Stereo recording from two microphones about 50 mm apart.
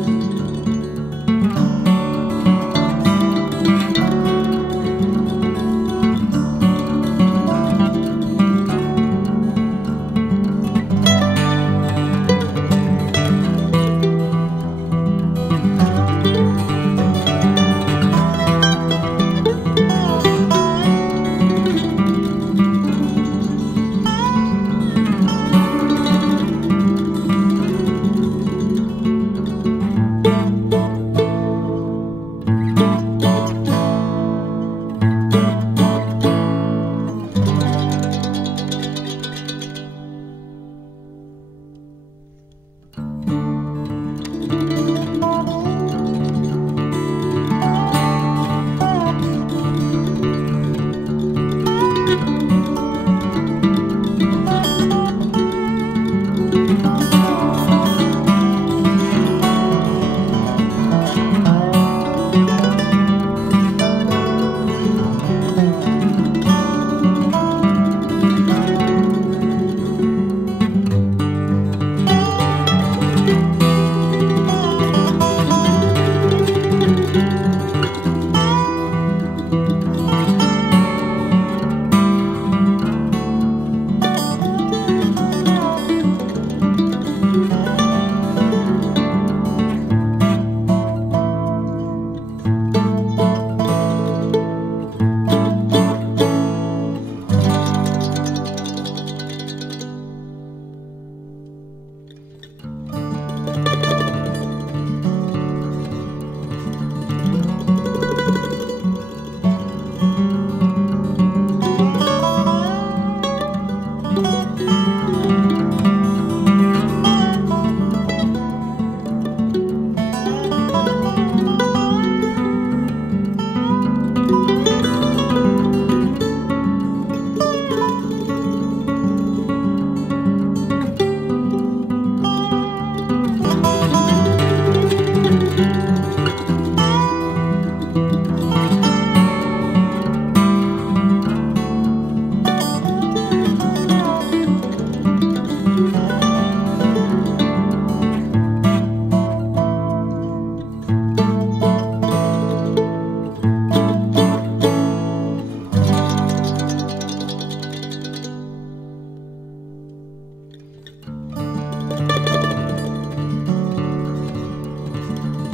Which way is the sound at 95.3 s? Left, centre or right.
Right.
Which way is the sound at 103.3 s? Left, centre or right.
Left.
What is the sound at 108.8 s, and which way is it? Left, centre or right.
Music, centre.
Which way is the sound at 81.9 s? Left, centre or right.
Right.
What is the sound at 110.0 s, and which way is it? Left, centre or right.
Music, right.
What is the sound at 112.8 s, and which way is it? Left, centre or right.
Music, right.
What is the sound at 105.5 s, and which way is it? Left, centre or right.
Music, right.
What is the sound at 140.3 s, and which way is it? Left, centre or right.
Music, right.